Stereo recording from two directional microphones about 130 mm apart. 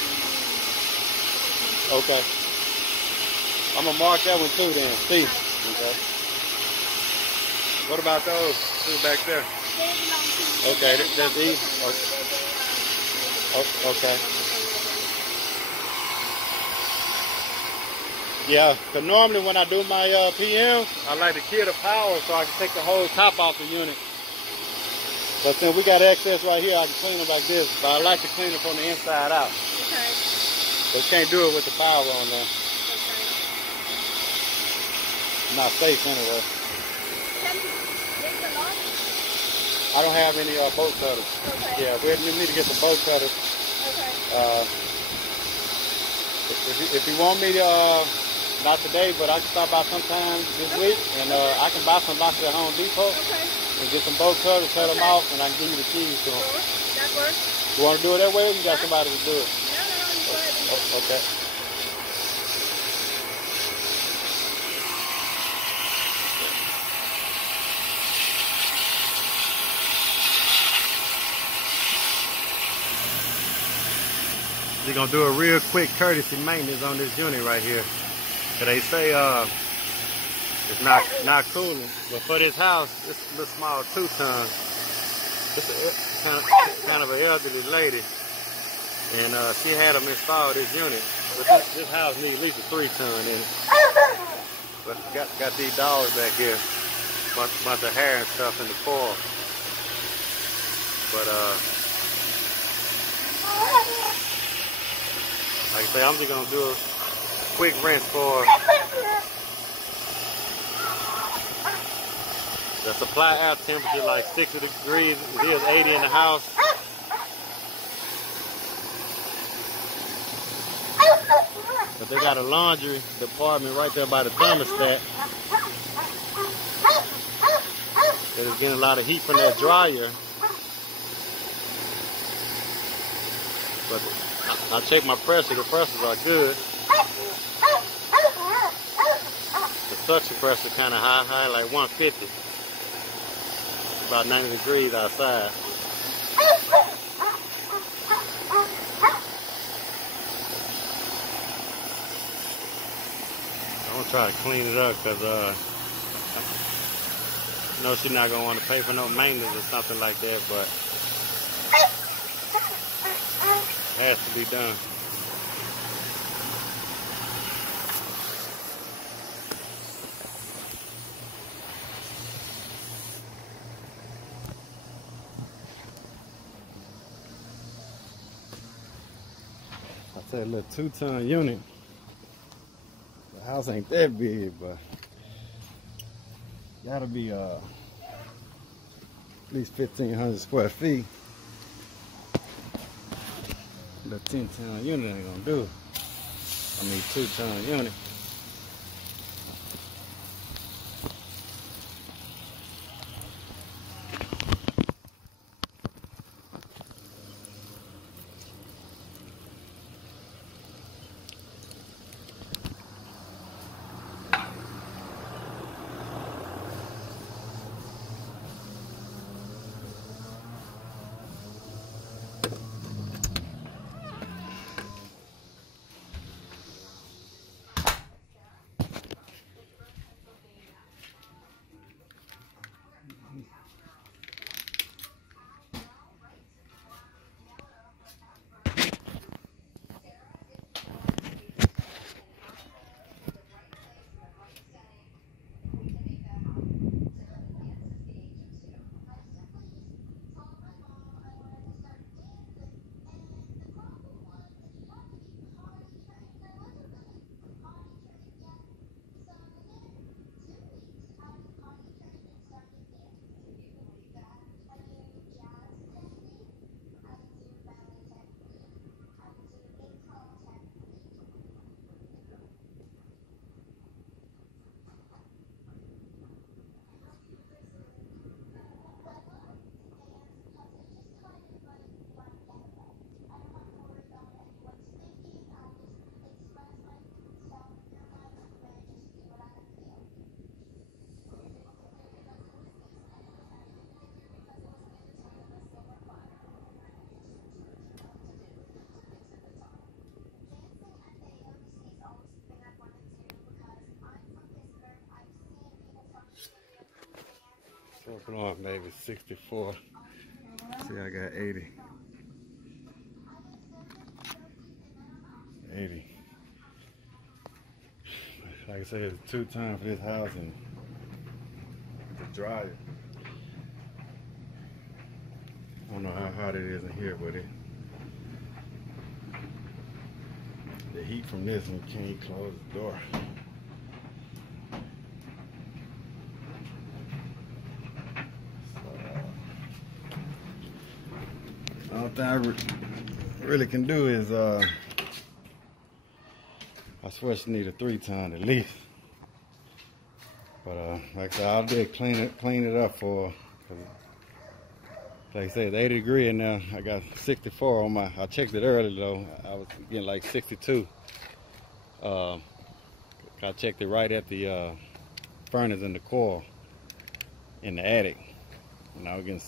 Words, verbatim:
Okay. I'm gonna mark that one too then. See. Okay. What about those two back there? Okay, that's these. Okay. Yeah, because normally when I do my uh, P Ms, I like to kill the power so I can take the whole top off the unit. But since we got excess right here, I can clean them like this. But I like to clean them from the inside out. Okay. But can't do it with the power on there. Okay. Not safe anyway. I don't have any uh, bolt cutters. Okay. Yeah, we need to get some bolt cutters. Okay. Uh, if, if, you, if you want me to, uh, not today, but I can stop by sometime this okay. week, and uh, I can buy some boxes at Home Depot. Okay. And get some bolt cutters, cut okay. them off, and I can give you the keys to them. Sure. That works. You want to do it that way, or you got somebody to do it? No, no, you go ahead and do it. Okay. We're going to do a real quick courtesy maintenance on this unit right here. So they say uh, it's not not cooling, but for this house, it's a little small two ton. It's a kind of, kind of an elderly lady, and uh, she had them install this unit. But this, this house needs at least a three ton in it. But got got these dogs back here, bunch, bunch of hair and stuff in the coil. But uh, like I say, I'm just gonna do a quick rinse for the supply air temperature, like sixty degrees. It is eighty in the house. But they got a laundry department right there by the thermostat. They're getting a lot of heat from that dryer. But I, I check my pressure. The pressures are good. The suction pressure is kind of high, high, like one fifty. About ninety degrees outside. I'm gonna try to clean it up because uh, I know she's not gonna want to pay for no maintenance or something like that, but it has to be done. That's a little two ton unit. The house ain't that big, but gotta be uh at least fifteen hundred square feet. The ten ton unit ain't gonna do it. I mean two ton unit. On maybe sixty-four. See, I got eighty. eighty. Like I said, it's two times for this house and the dryer. I don't know how hot it is in here, but it the heat from this one can't close the door. All thing I re really can do is, uh, I swear she need a three ton at least. But uh, like I said, I'll do clean it, clean it up for. Like I said, it's eighty degree in there. I got sixty-four on my. I checked it earlier though. I was getting like sixty-two. Uh, I checked it right at the uh, furnace and the coil in the attic, and I was getting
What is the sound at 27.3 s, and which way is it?
Speech, 35° left (ahead or behind).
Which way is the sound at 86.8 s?
35° left (ahead or behind).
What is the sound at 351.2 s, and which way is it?
Speech, 75° left (ahead or behind).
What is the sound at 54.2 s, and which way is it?
Speech, 30° left (ahead or behind).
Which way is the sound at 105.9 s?
40° left (ahead or behind).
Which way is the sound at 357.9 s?
90° left.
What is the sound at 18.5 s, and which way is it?
Speech, 60° left (ahead or behind).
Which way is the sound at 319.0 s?
45° left (ahead or behind).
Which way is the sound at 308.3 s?
65° left (ahead or behind).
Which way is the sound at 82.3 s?
45° left (ahead or behind).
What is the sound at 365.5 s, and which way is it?
Speech, 85° left.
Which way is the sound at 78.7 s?
10° left (ahead or behind).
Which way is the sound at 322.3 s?
25° left (ahead or behind).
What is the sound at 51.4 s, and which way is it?
Speech, 35° left (ahead or behind).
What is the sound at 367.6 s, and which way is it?
Speech, 65° left (ahead or behind).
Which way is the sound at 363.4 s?
65° left (ahead or behind).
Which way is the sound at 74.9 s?
5° left (ahead or behind).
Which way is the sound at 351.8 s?
55° left (ahead or behind).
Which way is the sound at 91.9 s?
45° left (ahead or behind).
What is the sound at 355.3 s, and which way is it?
Speech, 65° left (ahead or behind).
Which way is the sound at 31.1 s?
30° left (ahead or behind).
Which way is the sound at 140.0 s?
40° left (ahead or behind).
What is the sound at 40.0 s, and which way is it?
Speech, 75° left (ahead or behind).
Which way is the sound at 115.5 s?
40° left (ahead or behind).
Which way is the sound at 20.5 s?
40° left (ahead or behind).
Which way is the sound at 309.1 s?
55° left (ahead or behind).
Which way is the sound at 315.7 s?
45° left (ahead or behind).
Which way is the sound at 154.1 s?
50° left (ahead or behind).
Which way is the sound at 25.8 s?
55° left (ahead or behind).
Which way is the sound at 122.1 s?
45° left (ahead or behind).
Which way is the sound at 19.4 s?
55° left (ahead or behind).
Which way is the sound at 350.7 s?
55° left (ahead or behind).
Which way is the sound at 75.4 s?
15° left (ahead or behind).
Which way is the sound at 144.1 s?
50° left (ahead or behind).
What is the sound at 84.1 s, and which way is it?
Speech, 30° left (ahead or behind).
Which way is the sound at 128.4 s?
40° left (ahead or behind).